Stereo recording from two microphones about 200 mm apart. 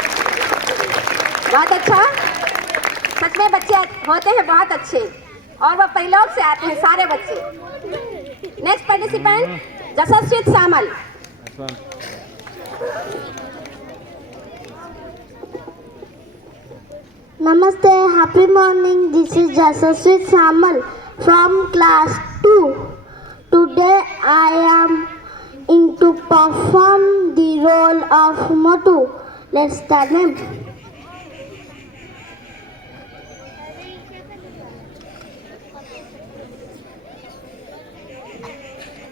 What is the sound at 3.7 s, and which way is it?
Speech, 20° right (ahead or behind).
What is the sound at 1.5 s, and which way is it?
Speech, 25° right (ahead or behind).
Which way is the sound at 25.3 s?
20° right (ahead or behind).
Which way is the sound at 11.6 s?
50° left (ahead or behind).